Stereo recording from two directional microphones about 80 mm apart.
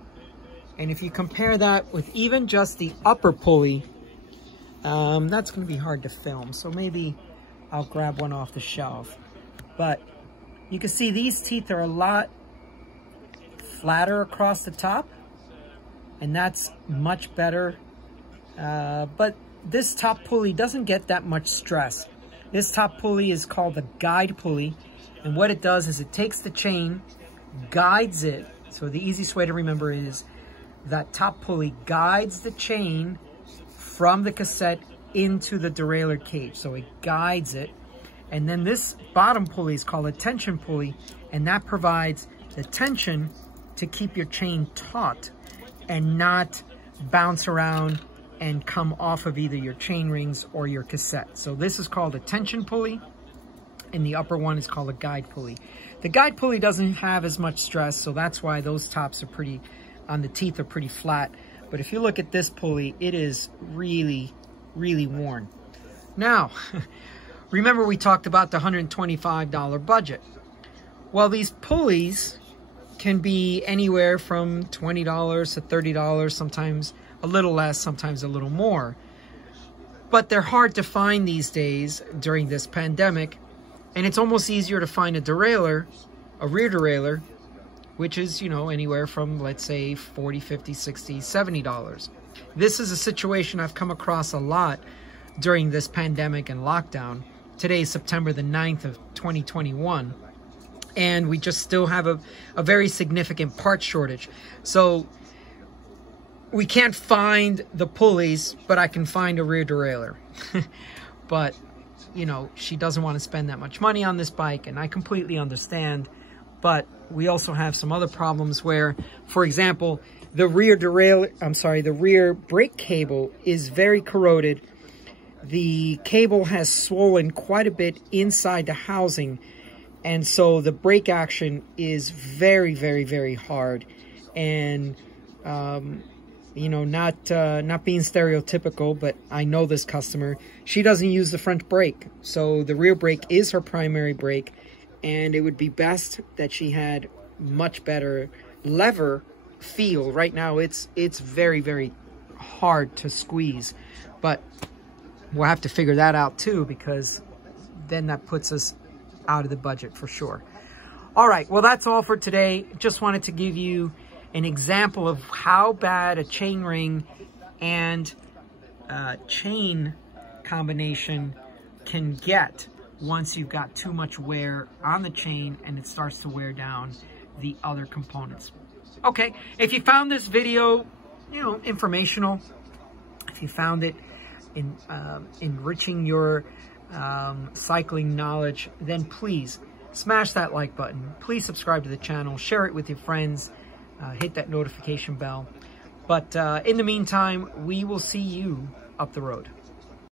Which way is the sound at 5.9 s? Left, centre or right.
Left.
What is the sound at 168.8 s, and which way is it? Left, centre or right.
Speech, left.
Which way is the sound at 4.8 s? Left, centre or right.
Left.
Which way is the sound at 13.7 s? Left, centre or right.
Left.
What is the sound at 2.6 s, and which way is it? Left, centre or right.
Speech, left.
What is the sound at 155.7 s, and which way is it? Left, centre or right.
Speech, centre.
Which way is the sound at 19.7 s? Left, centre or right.
Left.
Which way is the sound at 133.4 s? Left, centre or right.
Centre.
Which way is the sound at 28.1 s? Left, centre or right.
Left.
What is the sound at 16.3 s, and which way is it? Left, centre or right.
Speech, left.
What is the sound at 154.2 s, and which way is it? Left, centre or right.
Speech, centre.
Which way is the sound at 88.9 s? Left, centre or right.
Centre.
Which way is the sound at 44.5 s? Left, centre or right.
Left.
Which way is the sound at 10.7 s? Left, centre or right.
Left.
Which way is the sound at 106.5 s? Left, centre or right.
Centre.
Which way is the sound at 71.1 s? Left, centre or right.
Centre.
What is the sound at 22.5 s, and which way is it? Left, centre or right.
Speech, left.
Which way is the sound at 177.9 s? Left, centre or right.
Left.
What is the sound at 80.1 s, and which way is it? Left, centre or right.
Speech, centre.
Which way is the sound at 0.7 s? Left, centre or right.
Left.